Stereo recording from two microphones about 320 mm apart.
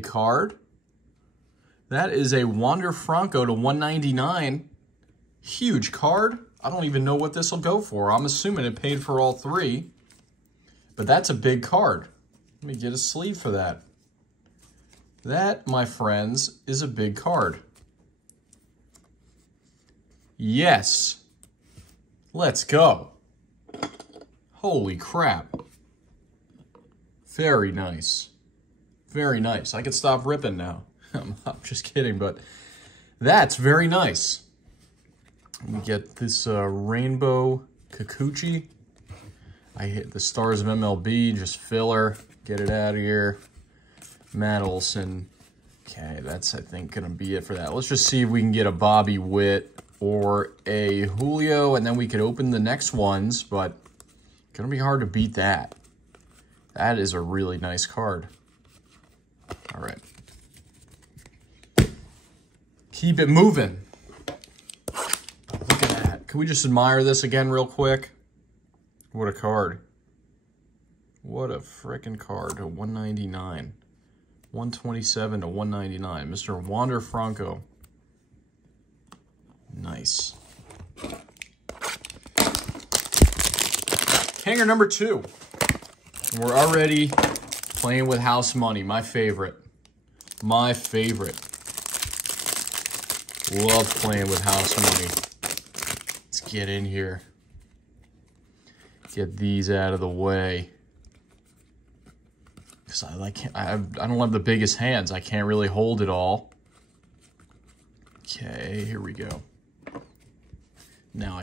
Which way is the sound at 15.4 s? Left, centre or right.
Centre.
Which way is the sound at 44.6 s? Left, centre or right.
Centre.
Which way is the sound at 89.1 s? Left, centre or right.
Centre.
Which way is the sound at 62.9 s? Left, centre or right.
Centre.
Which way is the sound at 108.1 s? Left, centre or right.
Centre.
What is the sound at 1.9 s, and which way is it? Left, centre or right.
Speech, centre.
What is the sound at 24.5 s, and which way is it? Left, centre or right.
Speech, centre.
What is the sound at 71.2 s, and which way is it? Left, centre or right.
Speech, centre.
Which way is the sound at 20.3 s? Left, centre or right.
Centre.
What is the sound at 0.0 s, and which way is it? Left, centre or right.
Speech, centre.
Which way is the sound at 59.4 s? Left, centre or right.
Centre.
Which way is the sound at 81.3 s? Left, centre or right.
Centre.